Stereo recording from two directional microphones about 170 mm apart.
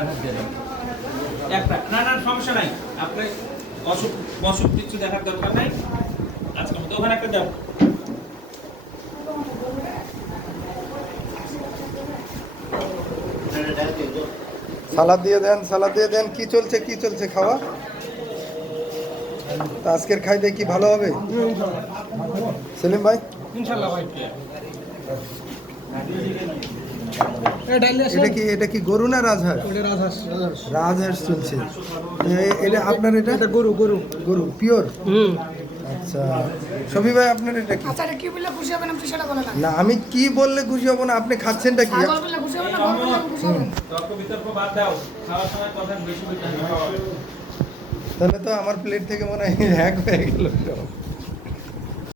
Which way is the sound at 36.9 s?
Centre (ahead or behind).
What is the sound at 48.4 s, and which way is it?
A man's voice, 5° right (ahead or behind).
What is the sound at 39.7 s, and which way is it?
A man's voice, centre (ahead or behind).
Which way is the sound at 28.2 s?
Centre (ahead or behind).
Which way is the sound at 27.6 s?
65° left (ahead or behind).